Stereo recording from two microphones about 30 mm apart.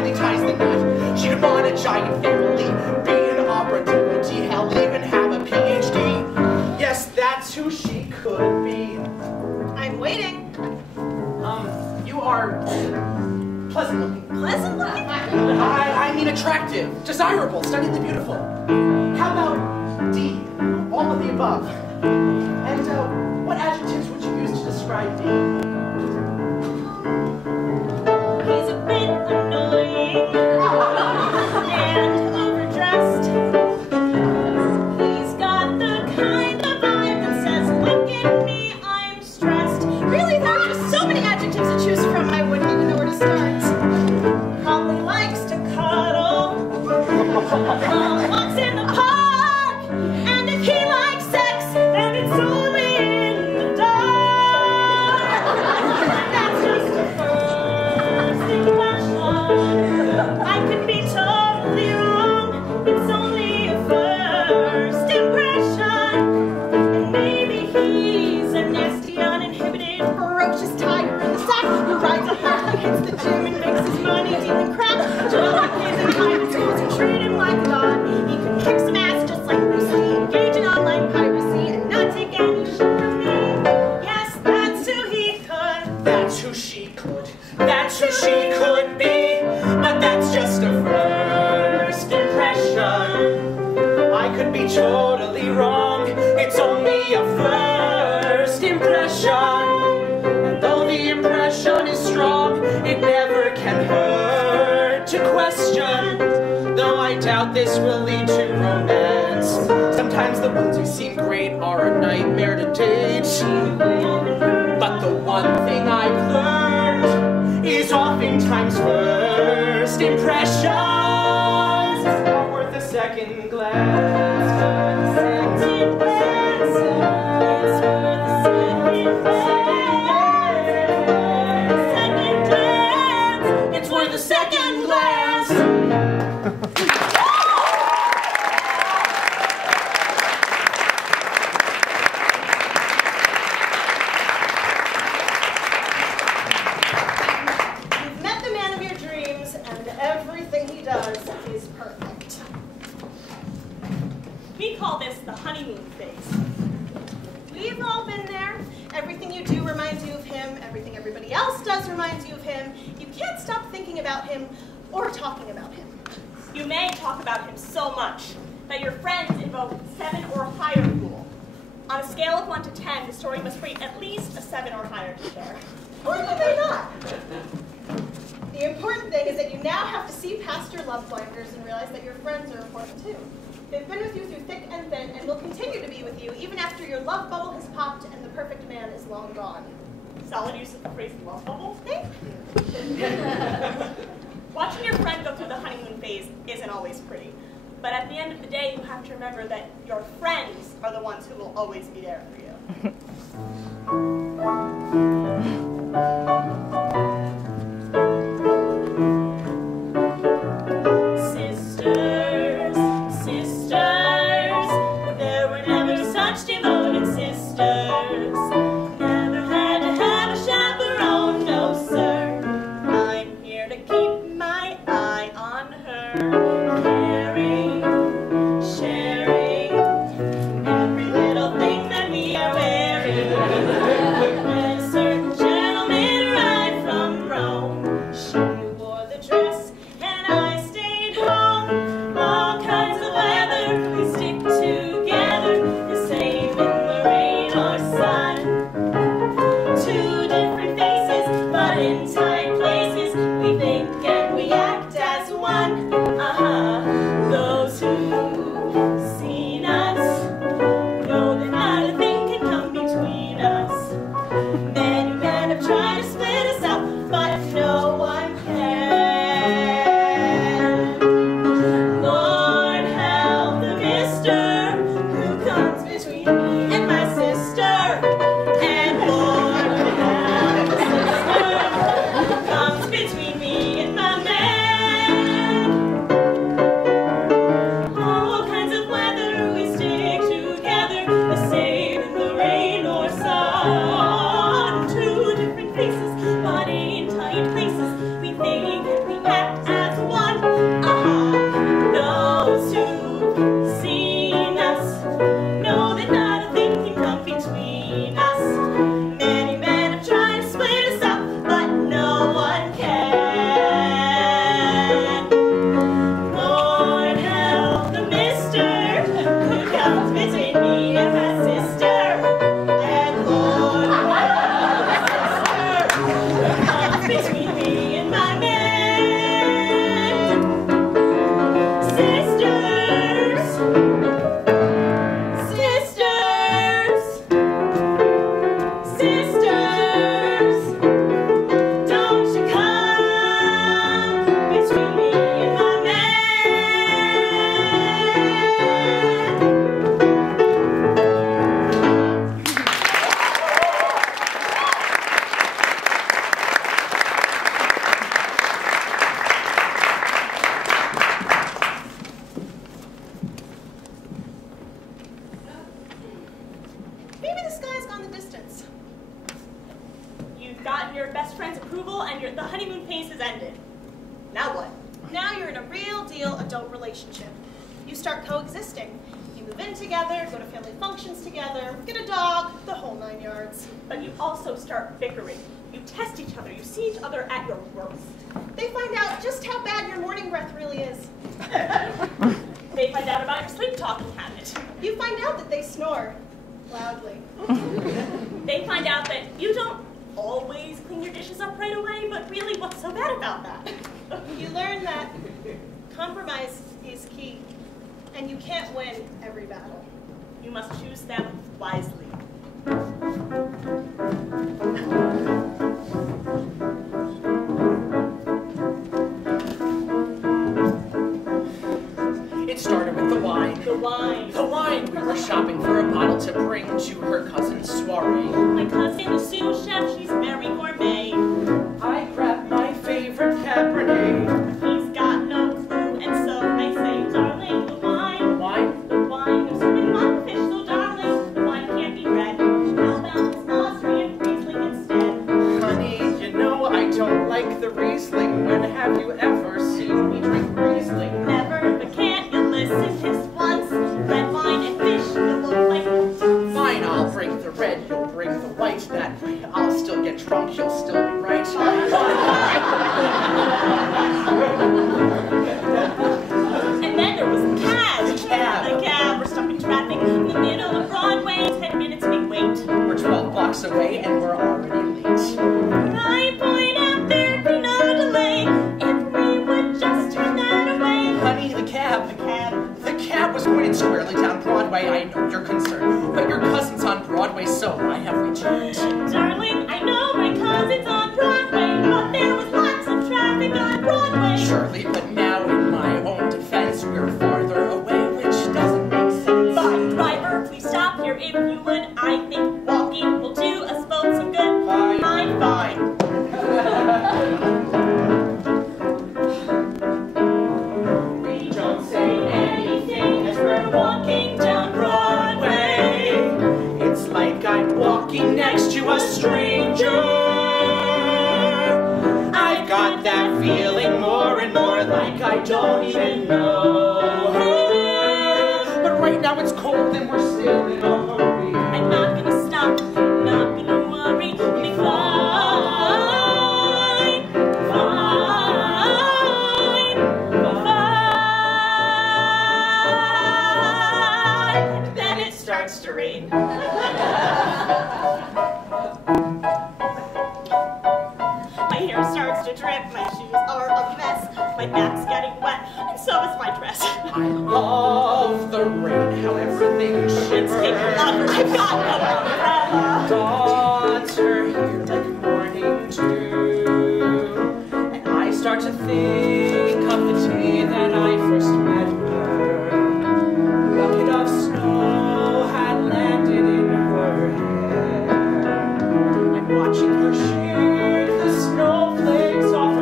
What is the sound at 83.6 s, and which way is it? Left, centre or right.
Music, centre.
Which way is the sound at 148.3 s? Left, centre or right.
Centre.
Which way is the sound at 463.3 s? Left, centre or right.
Right.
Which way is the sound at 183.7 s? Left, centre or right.
Centre.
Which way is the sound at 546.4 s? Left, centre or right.
Centre.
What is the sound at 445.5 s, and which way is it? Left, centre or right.
Music, centre.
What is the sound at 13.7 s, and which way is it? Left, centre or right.
Music, centre.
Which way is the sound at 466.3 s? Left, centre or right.
Centre.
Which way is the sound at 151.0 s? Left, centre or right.
Right.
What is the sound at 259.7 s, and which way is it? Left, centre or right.
Music, centre.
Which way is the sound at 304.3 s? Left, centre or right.
Centre.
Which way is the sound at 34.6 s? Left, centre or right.
Right.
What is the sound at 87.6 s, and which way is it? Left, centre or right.
Music, centre.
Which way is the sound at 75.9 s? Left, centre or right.
Centre.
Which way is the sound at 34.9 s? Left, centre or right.
Centre.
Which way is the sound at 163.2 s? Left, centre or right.
Centre.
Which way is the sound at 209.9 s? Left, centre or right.
Centre.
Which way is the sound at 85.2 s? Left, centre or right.
Centre.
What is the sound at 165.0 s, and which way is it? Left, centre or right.
A woman's voice, centre.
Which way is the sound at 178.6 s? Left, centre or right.
Centre.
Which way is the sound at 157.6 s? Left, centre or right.
Centre.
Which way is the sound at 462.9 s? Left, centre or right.
Centre.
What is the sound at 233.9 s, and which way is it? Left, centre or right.
Chatter, centre.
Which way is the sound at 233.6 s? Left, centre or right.
Centre.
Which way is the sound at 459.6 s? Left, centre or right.
Centre.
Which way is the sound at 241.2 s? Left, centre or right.
Centre.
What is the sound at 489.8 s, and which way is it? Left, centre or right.
Music, centre.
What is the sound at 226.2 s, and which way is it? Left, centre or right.
Music, centre.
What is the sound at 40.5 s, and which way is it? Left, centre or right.
Music, centre.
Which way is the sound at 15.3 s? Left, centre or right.
Centre.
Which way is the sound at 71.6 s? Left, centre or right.
Centre.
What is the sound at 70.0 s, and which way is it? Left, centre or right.
Music, centre.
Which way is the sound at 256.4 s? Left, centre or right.
Centre.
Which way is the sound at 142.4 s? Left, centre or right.
Right.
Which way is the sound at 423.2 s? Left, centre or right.
Centre.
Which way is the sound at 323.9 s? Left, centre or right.
Centre.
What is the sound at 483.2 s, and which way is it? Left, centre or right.
Music, centre.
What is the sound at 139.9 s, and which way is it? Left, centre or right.
Applause, right.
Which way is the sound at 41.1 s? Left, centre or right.
Centre.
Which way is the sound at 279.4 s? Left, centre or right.
Centre.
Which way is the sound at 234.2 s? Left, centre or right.
Centre.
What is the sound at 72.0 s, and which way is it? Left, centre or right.
Music, centre.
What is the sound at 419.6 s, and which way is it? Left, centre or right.
Music, centre.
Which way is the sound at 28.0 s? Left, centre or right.
Centre.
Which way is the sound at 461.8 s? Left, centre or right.
Right.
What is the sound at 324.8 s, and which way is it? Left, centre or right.
Chatter, right.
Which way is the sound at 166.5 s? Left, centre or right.
Centre.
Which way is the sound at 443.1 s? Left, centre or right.
Centre.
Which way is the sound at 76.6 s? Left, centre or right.
Centre.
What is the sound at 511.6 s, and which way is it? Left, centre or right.
Music, centre.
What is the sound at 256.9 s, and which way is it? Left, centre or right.
Music, right.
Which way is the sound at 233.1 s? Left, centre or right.
Centre.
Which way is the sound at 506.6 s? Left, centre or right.
Centre.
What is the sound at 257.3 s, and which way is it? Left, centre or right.
Music, centre.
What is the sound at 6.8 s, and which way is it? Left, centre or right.
Music, centre.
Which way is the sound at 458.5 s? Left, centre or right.
Centre.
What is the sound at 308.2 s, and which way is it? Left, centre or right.
Music, centre.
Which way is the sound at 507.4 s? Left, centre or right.
Centre.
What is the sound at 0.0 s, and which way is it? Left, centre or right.
Music, centre.